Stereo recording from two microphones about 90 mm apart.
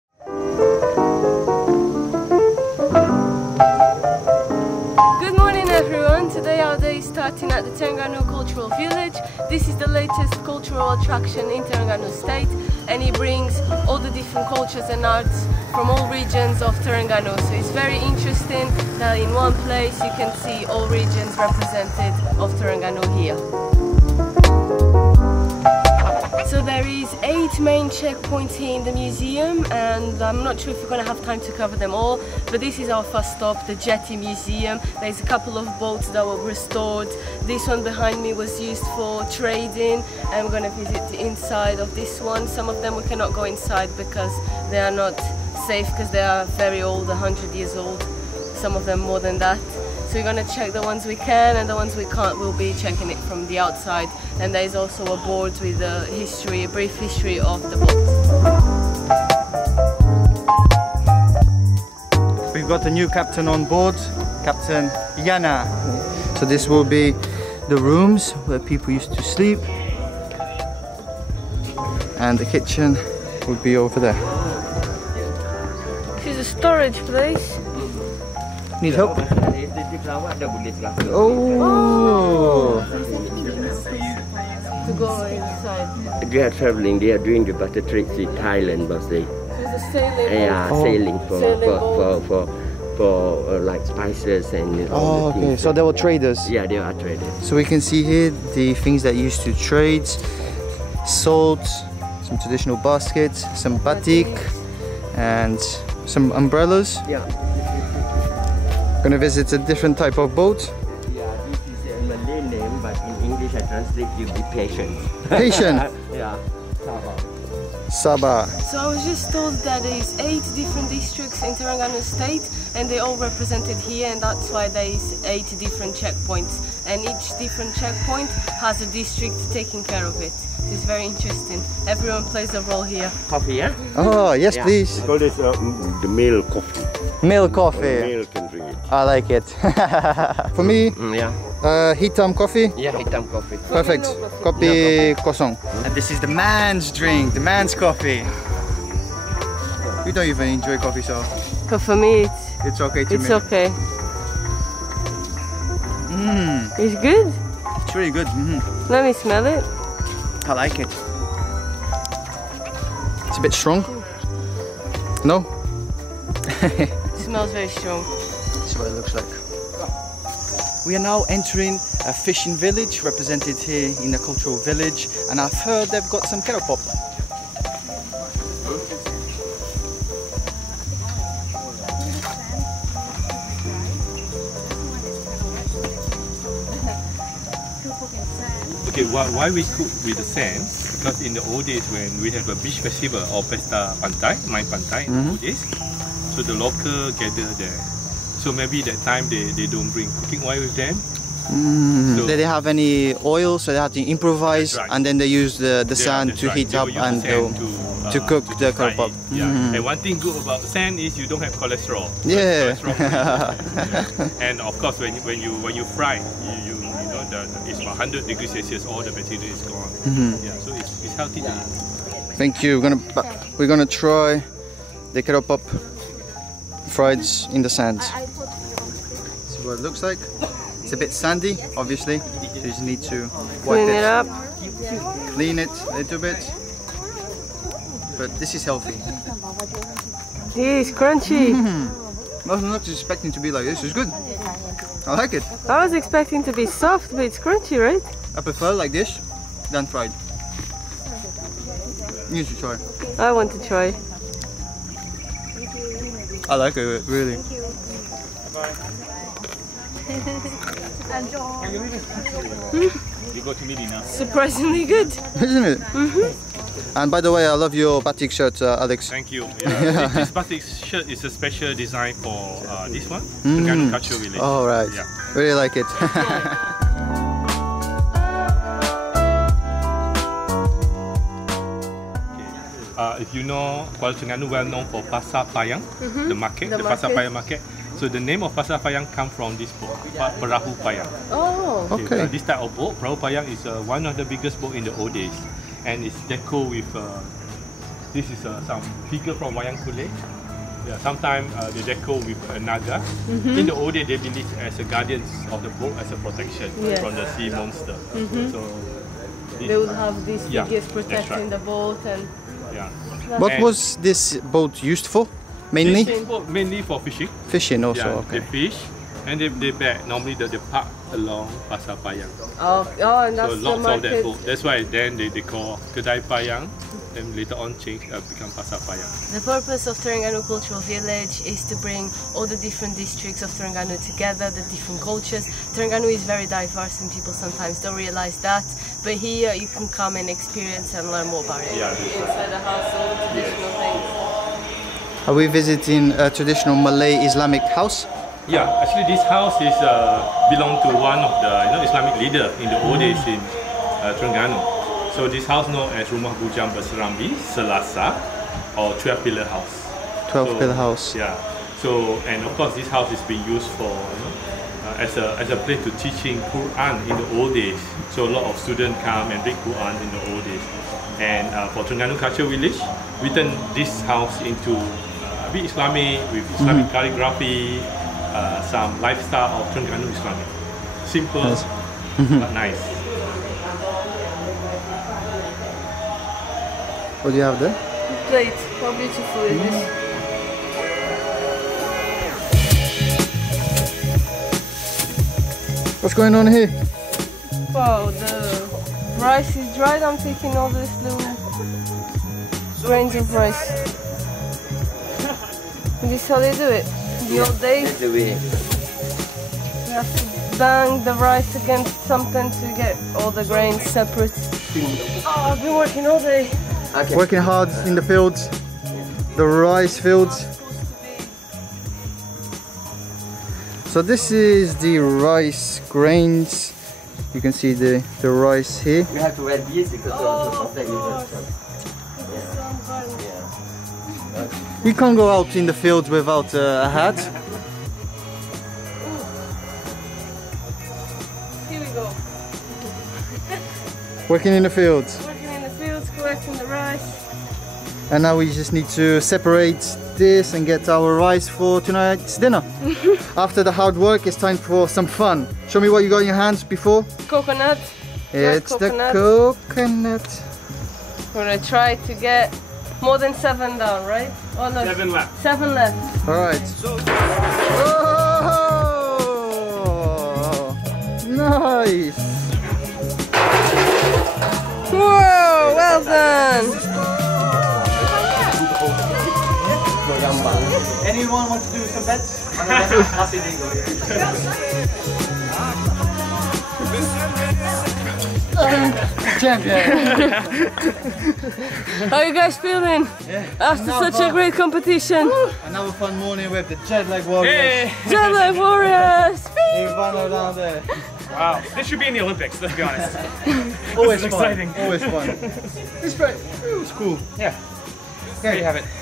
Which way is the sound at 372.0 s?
5° right (ahead or behind).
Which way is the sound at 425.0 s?
Centre (ahead or behind).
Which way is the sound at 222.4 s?
Centre (ahead or behind).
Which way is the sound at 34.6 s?
5° right (ahead or behind).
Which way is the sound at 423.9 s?
5° right (ahead or behind).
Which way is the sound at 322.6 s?
40° left (ahead or behind).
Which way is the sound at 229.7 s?
Centre (ahead or behind).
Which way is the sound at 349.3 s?
5° right (ahead or behind).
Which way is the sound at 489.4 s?
10° right (ahead or behind).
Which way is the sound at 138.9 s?
Centre (ahead or behind).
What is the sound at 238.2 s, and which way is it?
Speech, centre (ahead or behind).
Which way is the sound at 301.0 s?
5° right (ahead or behind).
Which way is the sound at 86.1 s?
Centre (ahead or behind).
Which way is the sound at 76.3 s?
10° left (ahead or behind).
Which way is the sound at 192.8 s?
Centre (ahead or behind).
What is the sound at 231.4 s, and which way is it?
Speech, centre (ahead or behind).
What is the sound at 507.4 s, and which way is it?
Speech, 10° left (ahead or behind).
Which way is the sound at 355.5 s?
5° right (ahead or behind).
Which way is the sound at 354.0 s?
5° right (ahead or behind).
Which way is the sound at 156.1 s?
Centre (ahead or behind).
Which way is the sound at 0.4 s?
Centre (ahead or behind).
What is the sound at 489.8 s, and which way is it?
Speech, 5° left (ahead or behind).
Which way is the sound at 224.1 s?
20° right (ahead or behind).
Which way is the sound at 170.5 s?
Centre (ahead or behind).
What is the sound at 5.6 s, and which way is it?
Music, centre (ahead or behind).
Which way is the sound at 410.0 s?
Centre (ahead or behind).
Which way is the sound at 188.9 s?
5° left (ahead or behind).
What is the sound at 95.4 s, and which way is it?
Speech, 25° right (ahead or behind).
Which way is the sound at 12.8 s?
15° right (ahead or behind).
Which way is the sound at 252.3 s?
Centre (ahead or behind).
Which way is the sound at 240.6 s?
Centre (ahead or behind).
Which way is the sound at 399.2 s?
5° right (ahead or behind).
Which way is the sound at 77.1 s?
30° left (ahead or behind).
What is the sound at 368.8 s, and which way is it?
A man's voice, 5° right (ahead or behind).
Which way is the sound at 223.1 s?
15° right (ahead or behind).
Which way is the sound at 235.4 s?
Centre (ahead or behind).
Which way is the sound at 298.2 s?
5° right (ahead or behind).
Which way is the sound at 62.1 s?
Centre (ahead or behind).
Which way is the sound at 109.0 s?
5° right (ahead or behind).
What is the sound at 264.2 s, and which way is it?
Speech, centre (ahead or behind).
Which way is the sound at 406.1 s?
30° right (ahead or behind).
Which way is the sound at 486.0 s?
Centre (ahead or behind).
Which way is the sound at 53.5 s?
Centre (ahead or behind).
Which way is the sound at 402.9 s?
40° right (ahead or behind).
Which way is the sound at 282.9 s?
5° right (ahead or behind).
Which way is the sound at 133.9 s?
Centre (ahead or behind).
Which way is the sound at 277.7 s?
Centre (ahead or behind).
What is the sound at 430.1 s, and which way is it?
Speech, centre (ahead or behind).